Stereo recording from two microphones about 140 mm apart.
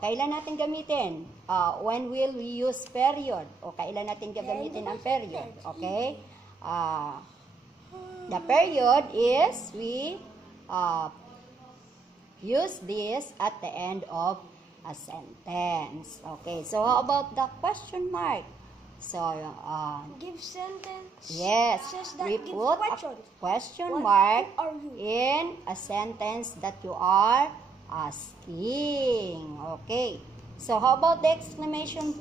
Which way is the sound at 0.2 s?
10° left (ahead or behind).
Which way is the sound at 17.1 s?
10° left (ahead or behind).